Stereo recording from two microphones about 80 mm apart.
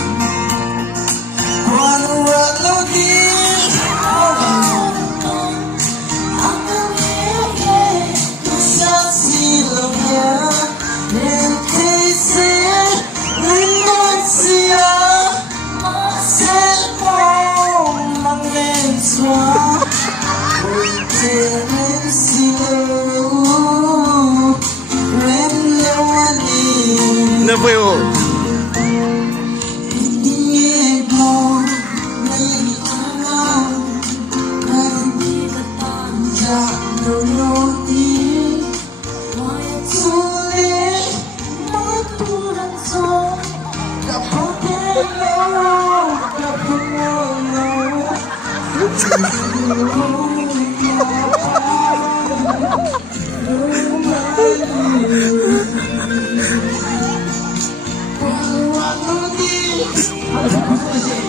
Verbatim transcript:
Ne puedo.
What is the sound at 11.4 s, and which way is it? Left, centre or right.
Music, right.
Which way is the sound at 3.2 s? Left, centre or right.
Right.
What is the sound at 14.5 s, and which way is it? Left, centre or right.
Female singing, right.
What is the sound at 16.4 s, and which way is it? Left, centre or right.
Music, centre.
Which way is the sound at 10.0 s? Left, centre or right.
Right.